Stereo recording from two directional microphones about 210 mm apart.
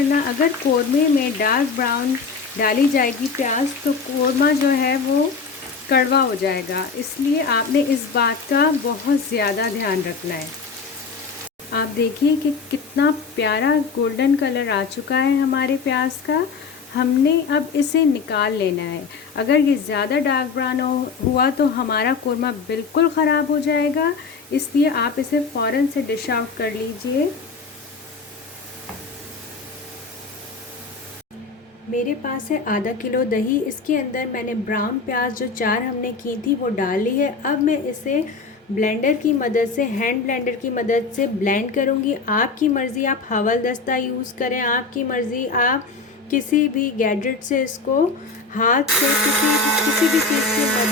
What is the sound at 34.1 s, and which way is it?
A woman's voice, 40° left (ahead or behind).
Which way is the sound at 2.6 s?
45° left (ahead or behind).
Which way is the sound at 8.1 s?
50° left (ahead or behind).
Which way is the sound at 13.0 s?
55° left (ahead or behind).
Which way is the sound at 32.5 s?
40° left (ahead or behind).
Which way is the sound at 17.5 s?
55° left (ahead or behind).